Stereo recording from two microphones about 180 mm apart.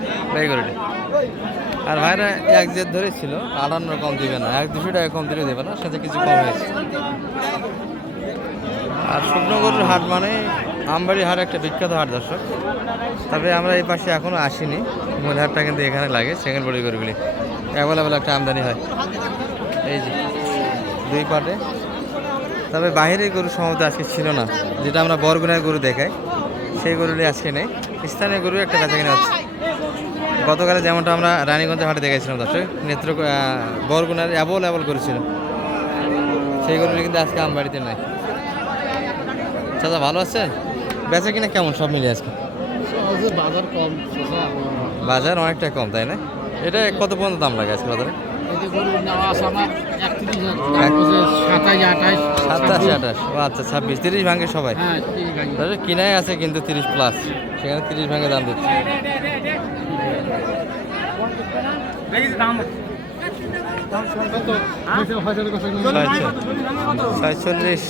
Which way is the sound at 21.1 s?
15° right (ahead or behind).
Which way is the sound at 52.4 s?
15° right (ahead or behind).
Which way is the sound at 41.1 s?
20° right (ahead or behind).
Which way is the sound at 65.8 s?
5° right (ahead or behind).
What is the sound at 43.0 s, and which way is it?
Speech, 50° right (ahead or behind).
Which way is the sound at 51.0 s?
40° right (ahead or behind).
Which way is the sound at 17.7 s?
20° right (ahead or behind).